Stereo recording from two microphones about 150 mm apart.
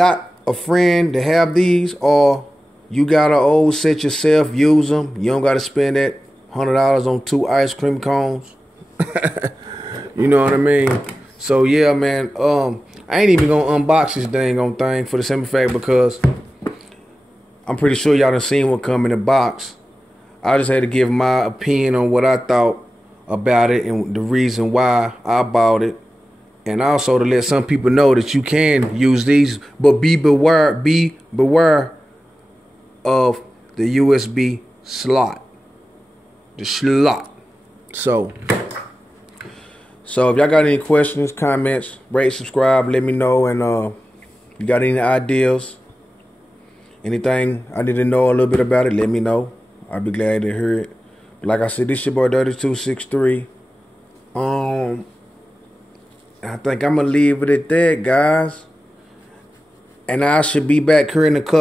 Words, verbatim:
got a friend that have these, or you got an old set yourself, use them. You don't got to spend that one hundred dollars on two ice cream cones. You know what I mean? So yeah, man, um, I ain't even gonna unbox this dang on thing for the simple fact because I'm pretty sure y'all done seen what come in the box. I just had to give my opinion on what I thought about it and the reason why I bought it. And also to let some people know that you can use these, but be beware, be beware of the U S B slot, the slot. So, so if y'all got any questions, comments, rate, subscribe, let me know. And uh, if you got any ideas, anything I need to know a little bit about it, let me know. I'll be glad to hear it. But like I said, this your boy Dirty two six three. Um. I think I'm going to leave it at that, guys. And I should be back here in the cup.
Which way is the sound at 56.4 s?
Centre (ahead or behind).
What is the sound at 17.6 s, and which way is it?
Speech, 5° left (ahead or behind).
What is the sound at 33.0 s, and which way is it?
Speech, centre (ahead or behind).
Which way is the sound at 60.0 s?
10° left (ahead or behind).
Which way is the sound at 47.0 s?
5° left (ahead or behind).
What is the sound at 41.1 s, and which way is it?
Speech, 20° left (ahead or behind).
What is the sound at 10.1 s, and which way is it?
Speech, 15° right (ahead or behind).